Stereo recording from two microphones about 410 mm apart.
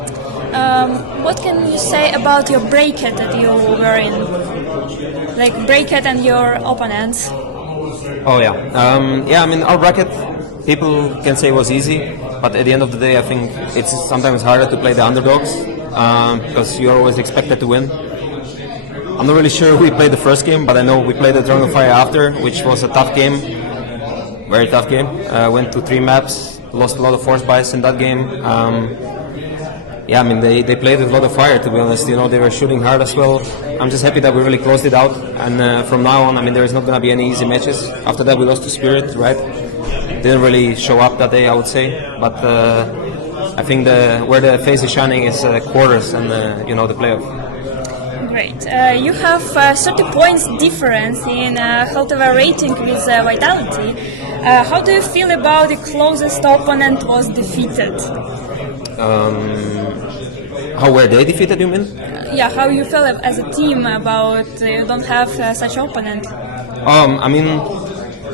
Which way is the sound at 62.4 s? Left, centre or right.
Right.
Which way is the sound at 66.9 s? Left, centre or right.
Left.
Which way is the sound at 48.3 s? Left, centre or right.
Right.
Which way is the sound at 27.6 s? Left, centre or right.
Left.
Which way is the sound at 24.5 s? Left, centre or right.
Left.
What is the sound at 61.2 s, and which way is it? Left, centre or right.
Speech, left.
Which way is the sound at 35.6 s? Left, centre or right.
Left.